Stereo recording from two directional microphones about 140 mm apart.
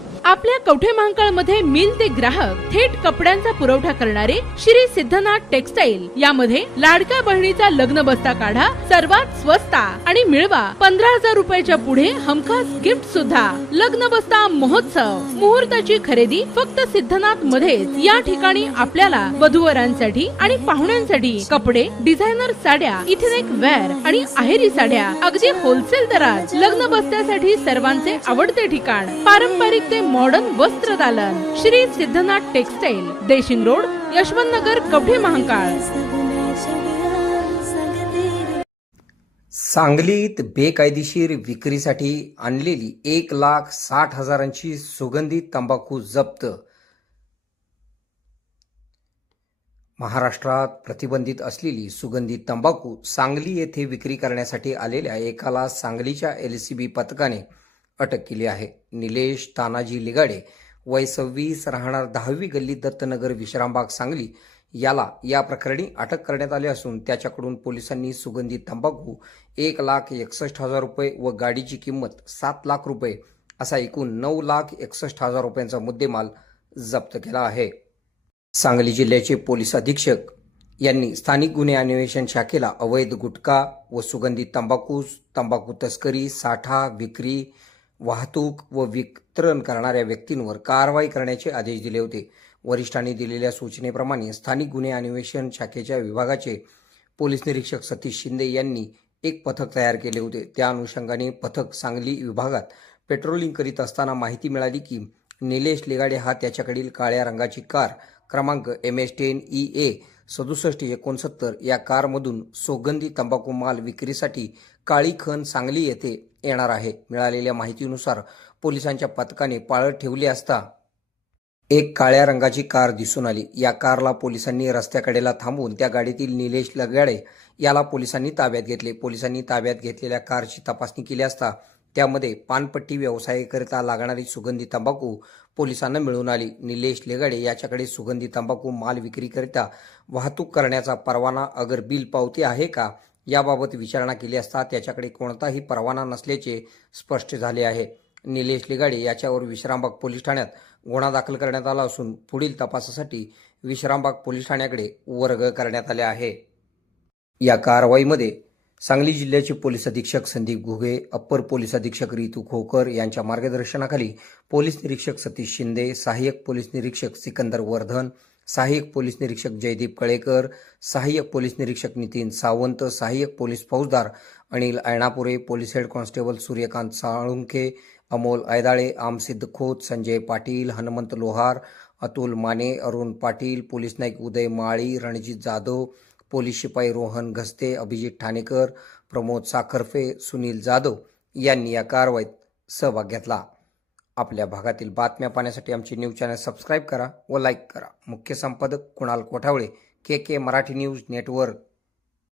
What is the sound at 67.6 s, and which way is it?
Speech, 25° left (ahead or behind).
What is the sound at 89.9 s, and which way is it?
Speech, 30° left (ahead or behind).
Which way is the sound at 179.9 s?
20° left (ahead or behind).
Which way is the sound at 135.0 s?
30° left (ahead or behind).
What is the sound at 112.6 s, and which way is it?
Speech, 30° left (ahead or behind).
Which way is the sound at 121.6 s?
20° left (ahead or behind).